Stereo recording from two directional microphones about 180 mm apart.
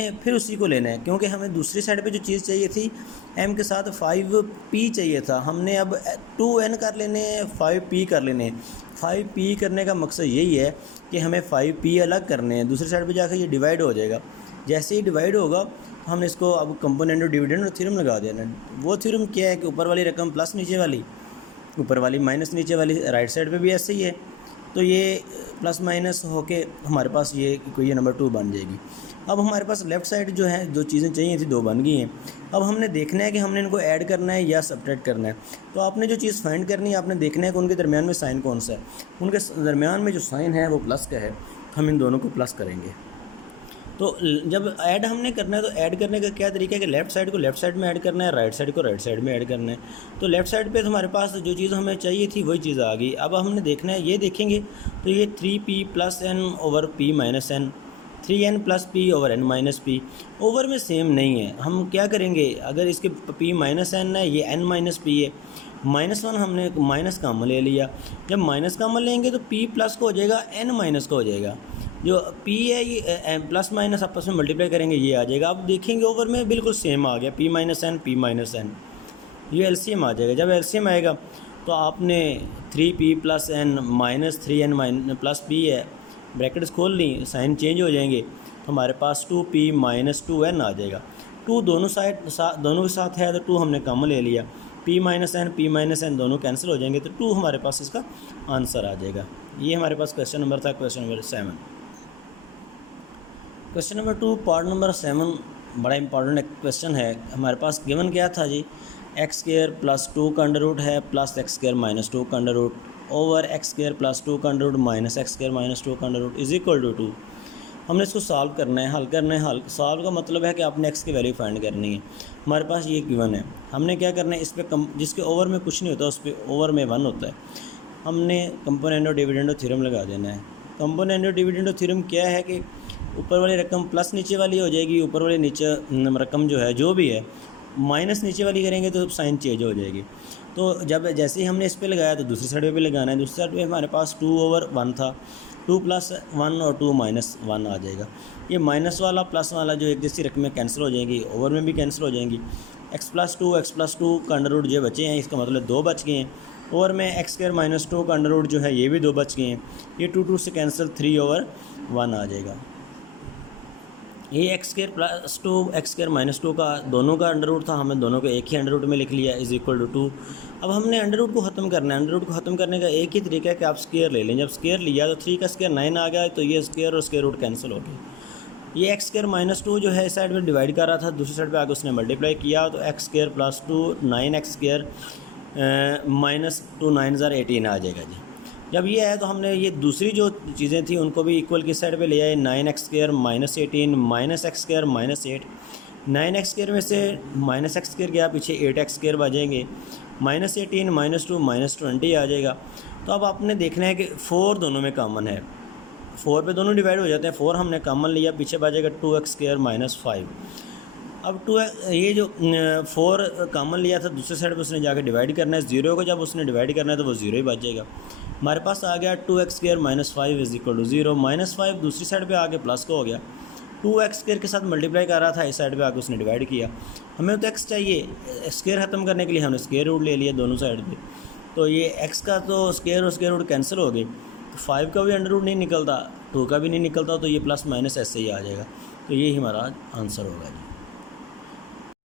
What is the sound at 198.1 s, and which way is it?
Speech, 50° left (ahead or behind).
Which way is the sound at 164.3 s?
50° left (ahead or behind).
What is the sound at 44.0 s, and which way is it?
Speech, 45° left (ahead or behind).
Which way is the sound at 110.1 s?
40° left (ahead or behind).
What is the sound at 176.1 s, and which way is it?
A man's voice, 45° left (ahead or behind).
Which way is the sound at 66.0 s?
40° left (ahead or behind).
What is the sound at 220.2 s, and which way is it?
A man's voice, 50° left (ahead or behind).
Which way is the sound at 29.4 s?
45° left (ahead or behind).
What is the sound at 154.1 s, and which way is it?
Speech, 40° left (ahead or behind).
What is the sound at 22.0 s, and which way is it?
Speech, 45° left (ahead or behind).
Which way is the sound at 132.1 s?
40° left (ahead or behind).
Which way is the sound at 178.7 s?
50° left (ahead or behind).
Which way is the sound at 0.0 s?
45° left (ahead or behind).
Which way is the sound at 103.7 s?
40° left (ahead or behind).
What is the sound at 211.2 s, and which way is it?
Speech, 45° left (ahead or behind).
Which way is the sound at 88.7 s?
45° left (ahead or behind).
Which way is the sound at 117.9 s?
40° left (ahead or behind).